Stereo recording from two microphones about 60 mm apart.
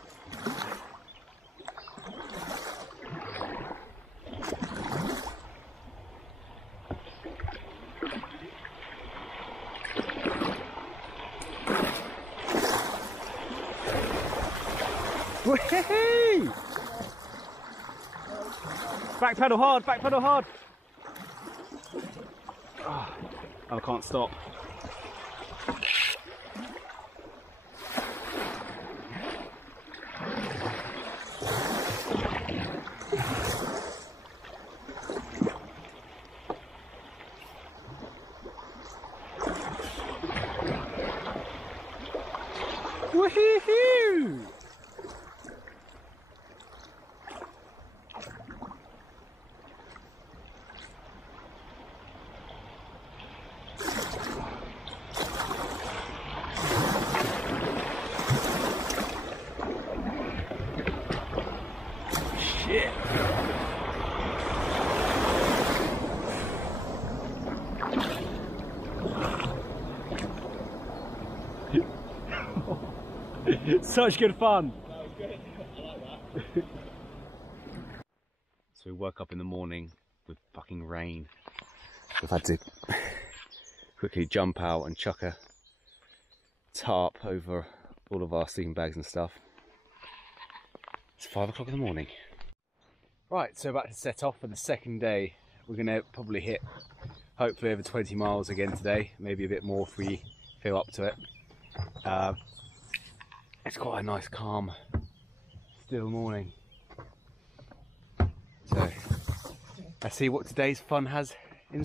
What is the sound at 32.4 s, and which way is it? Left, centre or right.
Boat, left.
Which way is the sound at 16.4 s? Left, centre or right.
Right.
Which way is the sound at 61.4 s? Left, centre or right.
Left.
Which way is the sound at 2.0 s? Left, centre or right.
Right.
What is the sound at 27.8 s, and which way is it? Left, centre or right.
Boat, left.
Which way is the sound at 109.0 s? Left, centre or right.
Right.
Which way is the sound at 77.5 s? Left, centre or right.
Left.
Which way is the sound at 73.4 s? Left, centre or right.
Right.